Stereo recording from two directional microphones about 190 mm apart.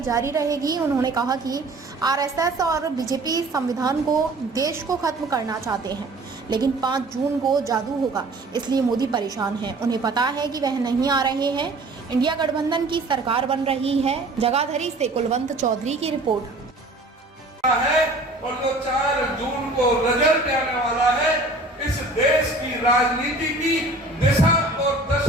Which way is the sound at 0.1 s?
15° right (ahead or behind).